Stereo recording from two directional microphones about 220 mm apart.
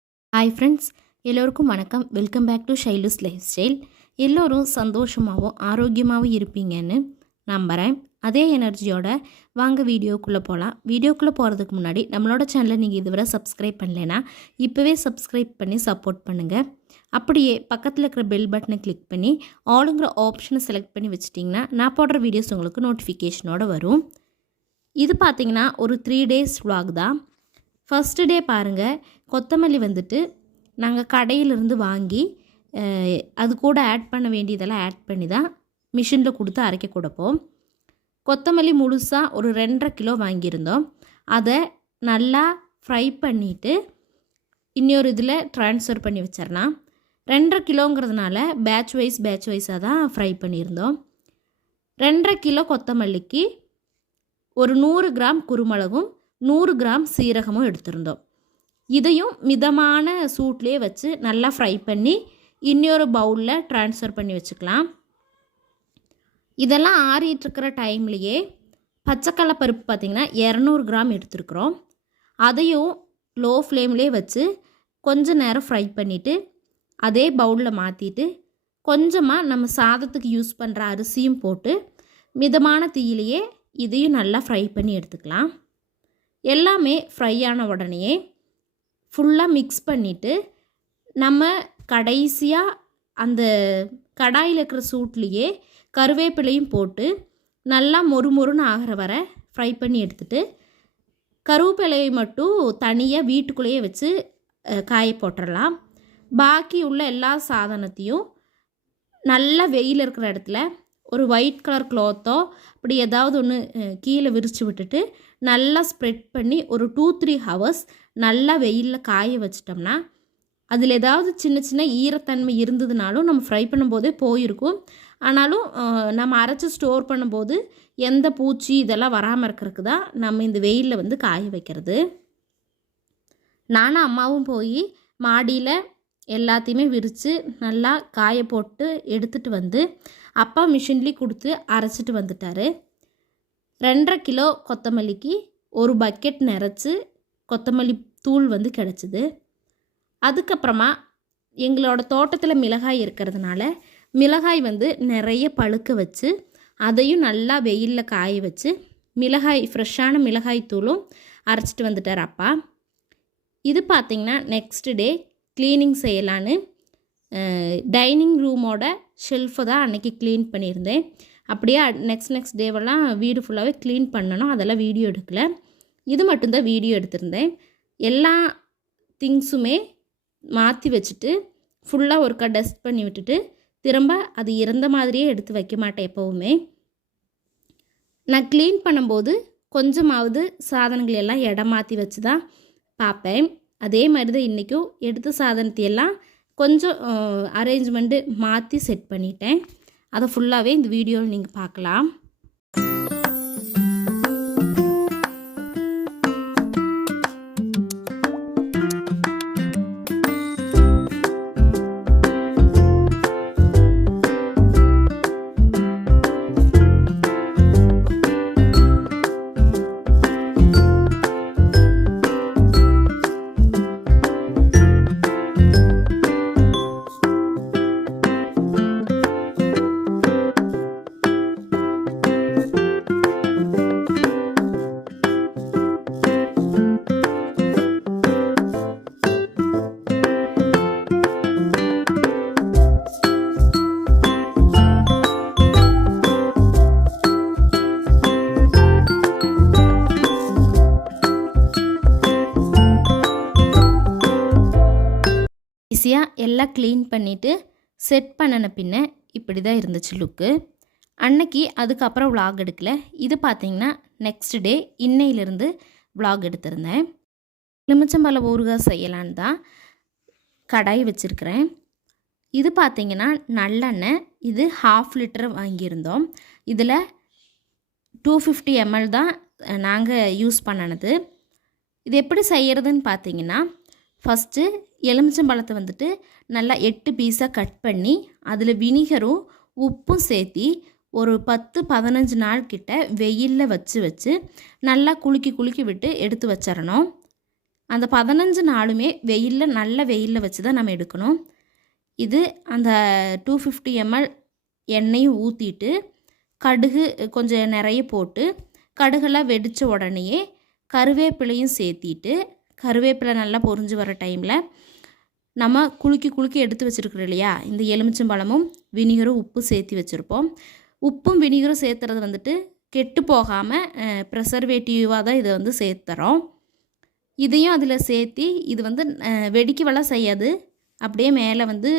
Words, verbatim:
Hi friends, எல்லோருக்கும் வணக்கம். Welcome back to Shailu's life style. எல்லோரும் சந்தோஷமாகவும் ஆரோக்கியமாகவும் இருப்பீங்கன்னு நம்புகிறேன். அதே எனர்ஜியோட வாங்க வீடியோக்குள்ளே போகலாம். வீடியோக்குள்ளே போகிறதுக்கு முன்னாடி நம்மளோட சேனலை நீங்கள் இதுவரை சப்ஸ்கிரைப் பண்ணலைன்னா இப்போவே சப்ஸ்கிரைப் பண்ணி சப்போர்ட் பண்ணுங்கள். அப்படியே பக்கத்தில் இருக்கிற பெல் பட்டனை கிளிக் பண்ணி ஆளுங்கிற ஆப்ஷனை செலக்ட் பண்ணி வச்சிட்டிங்கன்னா நான் போடுற வீடியோஸ் உங்களுக்கு நோட்டிஃபிகேஷனோடு வரும். இது பார்த்திங்கன்னா ஒரு த்ரீ டேஸ் vlog தான். ஃபஸ்ட்டு டே பாருங்கள், கொத்தமல்லி வந்துட்டு நாங்கள் கடையிலிருந்து வாங்கி அது கூட ஆட் பண்ண வேண்டியதெல்லாம் ஆட் பண்ணி தான் மிஷினில் கொடுத்து அரைக்க கொடுப்போம். கொத்தமல்லி முழுசாக ஒரு ரெண்டரை கிலோ வாங்கியிருந்தோம். அதை நல்லா ஃப்ரை பண்ணிவிட்டு இன்னொரு இதில் ட்ரான்ஸ்ஃபர் பண்ணி வச்சிடலாம். ரெண்டரை கிலோங்கிறதுனால பேட்ச் வைஸ் பேட்ச் வைஸாக தான் ஃப்ரை பண்ணியிருந்தோம். ரெண்டரை கிலோ கொத்தமல்லிக்கு ஒரு நூறு கிராம் குருமிளகும் நூறு கிராம் சீரகமும் எடுத்திருந்தோம். இதையும் மிதமான சூட்லேயே வச்சு நல்லா ஃப்ரை பண்ணி இன்னொரு பவுலில் ட்ரான்ஸ்ஃபர் பண்ணி வச்சுக்கலாம். இதெல்லாம் ஆறிட்டுருக்கிற டைம்லேயே பச்சைக்கடலை பருப்பு பார்த்திங்கன்னா இரநூறு கிராம் எடுத்துருக்குறோம். அதையும் லோ ஃப்ளேம்லேயே வச்சு கொஞ்ச நேரம் ஃப்ரை பண்ணிவிட்டு அதே பவுலில் மாற்றிட்டு கொஞ்சமாக நம்ம சாதத்துக்கு யூஸ் பண்ணுற அரிசியும் போட்டு மிதமான தீயிலேயே இதையும் நல்லா ஃப்ரை பண்ணி எடுத்துக்கலாம். எல்லாமே ஃப்ரை ஆன உடனே ஃபுல்லாக மிக்ஸ் பண்ணிவிட்டு நம்ம கடைசியாக அந்த கடாயில் இருக்கிற சூட்லேயே கருவேப்பிலையும் போட்டு நல்லா மொறு மொறுன்னு ஆகிற வரை ஃப்ரை பண்ணி எடுத்துட்டு கருவேப்பிலையை மட்டும் தனியாக வீட்டுக்குள்ளேயே வச்சு காய போட்டுடலாம். பாக்கி உள்ள எல்லா சாதனத்தையும் நல்லா வெயில் இருக்கிற இடத்துல ஒரு ஒயிட் கலர் க்ளாத்தோ அப்படி ஏதாவது ஒன்று கீழே விரித்து விட்டுட்டு நல்லா ஸ்ப்ரெட் பண்ணி ஒரு டூ த்ரீ ஹவர்ஸ் நல்லா வெயிலில் காய வச்சிட்டோம்னா அதில் ஏதாவது சின்ன சின்ன ஈரத்தன்மை இருந்ததுனாலும் நம்ம ஃப்ரை பண்ணும்போதே போயிருக்கும். ஆனாலும் நம்ம அரைச்சி ஸ்டோர் பண்ணும்போது எந்த பூச்சி இதெல்லாம் வராமல் இருக்கிறதுக்கு தான் நம்ம இந்த வெயிலில் வந்து காய வைக்கிறது. நானும் அம்மாவும் போய் மாடியில் எல்லாத்தையுமே விரித்து நல்லா காய போட்டு எடுத்துகிட்டு வந்து அப்பா மிஷின்லேயே கொடுத்து அரைச்சிட்டு வந்துட்டார். ரெண்டரை கிலோ கொத்தமல்லிக்கு ஒரு பக்கெட் நிறச்சி கொத்தமல்லி தூள் வந்து கிடச்சிது. அதுக்கப்புறமா எங்களோட தோட்டத்தில் மிளகாய் இருக்கிறதுனால மிளகாய் வந்து நிறைய பழுக்க வச்சு அதையும் நல்லா வெயிலில் காய வச்சு மிளகாய் ஃப்ரெஷ்ஷான மிளகாய் தூளும் அரைச்சிட்டு வந்துட்டார் அப்பா. இது பார்த்திங்கன்னா நெக்ஸ்ட் டே க்ளீனிங் செய்யலான்னு டைனிங் ரூமோட ஷெல்ஃபை தான் அன்றைக்கி க்ளீன் பண்ணியிருந்தேன். அப்படியே நெக்ஸ்ட் நெக்ஸ்ட் டேவெல்லாம் வீடு ஃபுல்லாகவே க்ளீன் பண்ணணும். அதெல்லாம் வீடியோ எடுக்கலை, இது மட்டும்தான் வீடியோ எடுத்திருந்தேன். எல்லா திங்ஸுமே மாற்றி வச்சுட்டு ஃபுல்லாக ஒருக்கா டஸ்ட் பண்ணி விட்டுட்டு திரும்ப அது இருந்த மாதிரியே எடுத்து வைக்க மாட்டேன் எப்போவுமே. நான் க்ளீன் பண்ணும்போது கொஞ்சமாவது சாதனங்கள் எல்லாம் இடம் மாற்றி வச்சு தான் பார்ப்பேன். அதே மாதிரி தான் இன்றைக்கும் எடுத்த சாதனத்தையெல்லாம் கொஞ்சம் அரேஞ்ச்மெண்ட்டு மாற்றி செட் பண்ணிட்டேன். அதை ஃபுல்லாகவே இந்த வீடியோவில் நீங்கள் பார்க்கலாம். ஈஸியாக எல்லாம் க்ளீன் பண்ணிவிட்டு செட் பண்ணின பின்ன இப்படி தான் இருந்துச்சு லுக்கு. அன்னைக்கு அதுக்கப்புறம் விலாக் எடுக்கல. இது பார்த்திங்கன்னா நெக்ஸ்ட் டே இன்னையிலேருந்து விலாக் எடுத்திருந்தேன். எலுமிச்சம்பழம் ஊறுகாய் செய்யலான்னு தான் கடாய் வச்சுருக்கிறேன். இது பார்த்திங்கன்னா நல்லெண்ணெய். இது ஹாஃப் லிட்டர் வாங்கியிருந்தோம். இதில் டூ ஃபிஃப்டி எம்எல் தான் நாங்கள் யூஸ் பண்ணினது. இது எப்படி செய்கிறதுன்னு பார்த்திங்கன்னா, ஃபஸ்ட்டு எலுமிச்சம்பழத்தை வந்துட்டு நல்லா எட்டு பீஸாக கட் பண்ணி அதில் வினிகரும் உப்பும் சேர்த்தி ஒரு பத்து பதினஞ்சு நாள் கிட்ட வெயிலில் வச்சு வச்சு நல்லா குலுக்கி குலுக்கி விட்டு எடுத்து வச்சிடணும். அந்த பதினஞ்சு நாளுமே வெயிலில் நல்ல வெயிலில் வச்சு தான் நம்ம எடுக்கணும். இது அந்த டூ ஃபிஃப்டி எம்எல் எண்ணெயும் ஊற்றிட்டு கடுகு கொஞ்சம் நிறைய போட்டு கடுகெல்லாம் வெடித்த உடனேயே கருவேப்பிலையும் சேர்த்திட்டு கருவேப்பிலை நல்லா பொரிஞ்சு வர டைமில் நம்ம குலுக்கி குலுக்கி எடுத்து வச்சுருக்கிறோம் இல்லையா, இந்த எலுமிச்சம்பழமும் வினிகரும் உப்பு சேர்த்து வச்சுருப்போம். உப்பும் வினிகரும் சேர்த்துறது வந்துட்டு கெட்டு போகாமல் ப்ரெசர்வேட்டிவாக தான் இதை வந்து சேர்த்துறோம். இதையும் அதில் சேர்த்தி இது வந்து வெடிக்கவெல்லாம் செய்யாது, அப்படியே மேலே வந்து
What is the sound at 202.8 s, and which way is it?
Music, centre (ahead or behind).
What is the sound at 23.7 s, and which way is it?
A woman's voice, 40° right (ahead or behind).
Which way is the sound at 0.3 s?
40° right (ahead or behind).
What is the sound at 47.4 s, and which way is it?
Speech, 35° right (ahead or behind).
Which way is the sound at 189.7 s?
30° right (ahead or behind).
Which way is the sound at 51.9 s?
35° right (ahead or behind).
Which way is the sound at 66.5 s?
35° right (ahead or behind).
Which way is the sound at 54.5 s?
30° right (ahead or behind).